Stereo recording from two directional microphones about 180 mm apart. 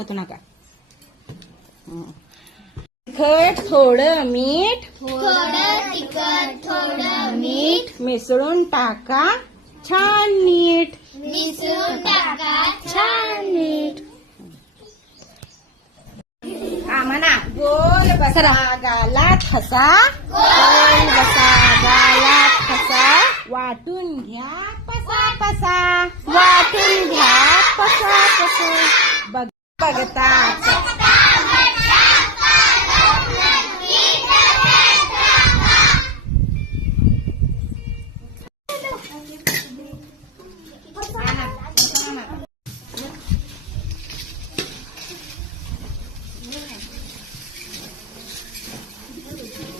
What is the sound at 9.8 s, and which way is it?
Child singing, 20° left (ahead or behind).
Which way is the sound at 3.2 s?
20° left (ahead or behind).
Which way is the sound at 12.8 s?
Centre (ahead or behind).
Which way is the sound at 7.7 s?
20° left (ahead or behind).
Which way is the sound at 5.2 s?
20° left (ahead or behind).